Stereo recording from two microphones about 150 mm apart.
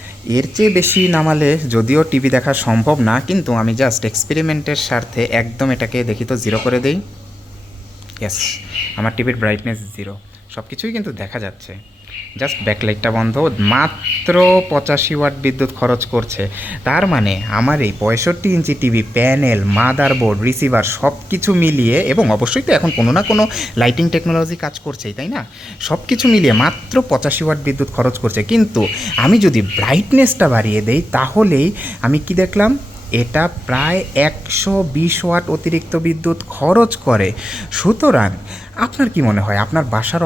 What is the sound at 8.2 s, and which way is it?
Speech, centre (ahead or behind).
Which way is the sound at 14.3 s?
5° left (ahead or behind).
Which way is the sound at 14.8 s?
15° right (ahead or behind).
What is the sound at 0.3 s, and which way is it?
Speech, 25° right (ahead or behind).